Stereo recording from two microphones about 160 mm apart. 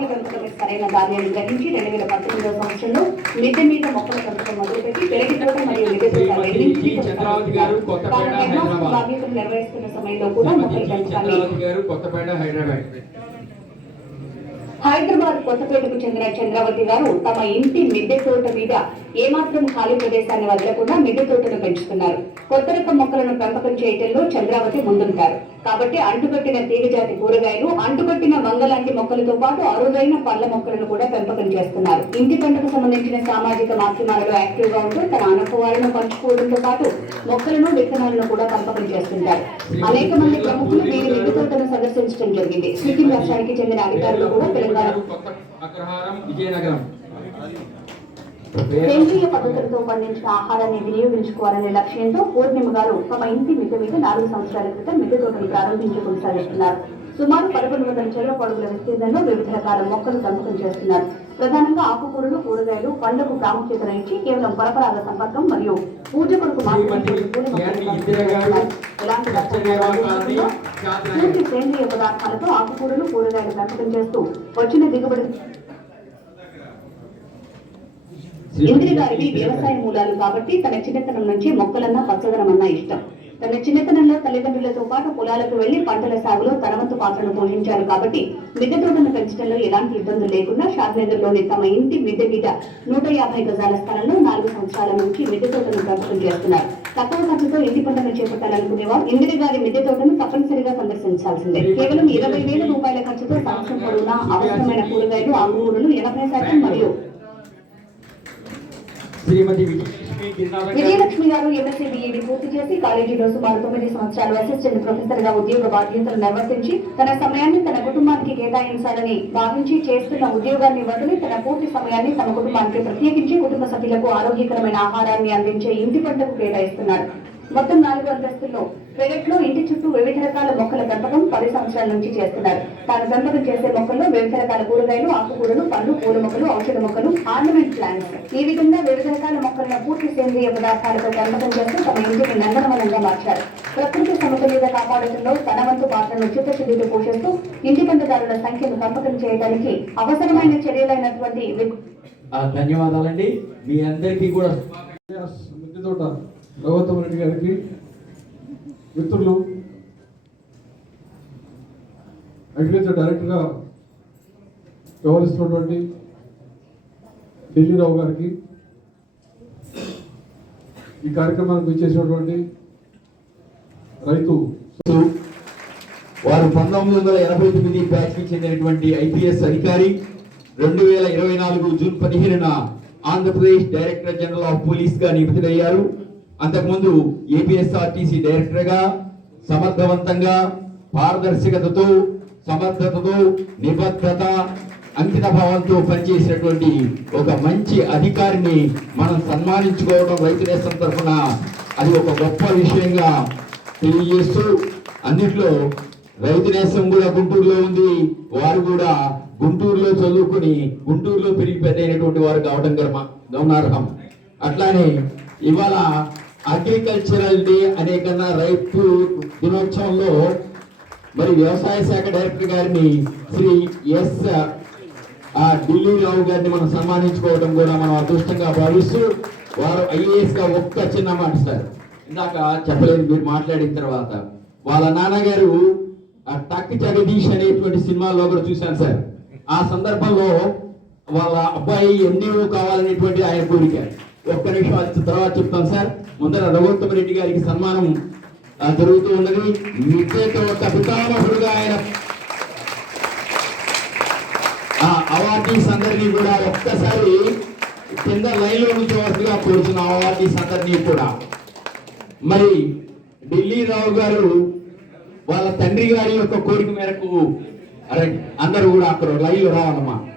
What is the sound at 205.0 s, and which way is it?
Speech, 35° left (ahead or behind).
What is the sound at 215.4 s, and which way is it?
Speech, 35° left (ahead or behind).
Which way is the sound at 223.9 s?
35° left (ahead or behind).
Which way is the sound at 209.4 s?
35° left (ahead or behind).